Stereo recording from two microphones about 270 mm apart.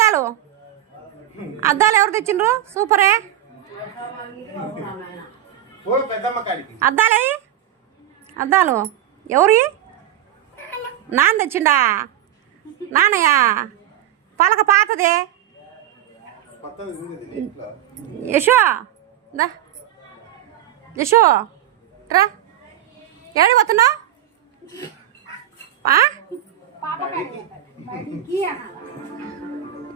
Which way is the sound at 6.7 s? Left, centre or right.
Centre.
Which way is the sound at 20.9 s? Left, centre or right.
Centre.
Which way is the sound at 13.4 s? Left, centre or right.
Right.